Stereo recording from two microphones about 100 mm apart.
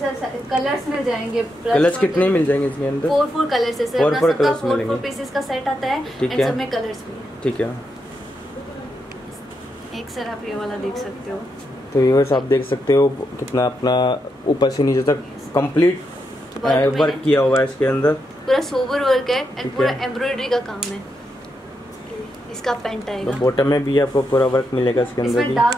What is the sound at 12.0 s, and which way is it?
Speech, 35° left (ahead or behind).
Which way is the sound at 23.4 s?
35° left (ahead or behind).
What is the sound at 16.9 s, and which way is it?
A woman's voice, centre (ahead or behind).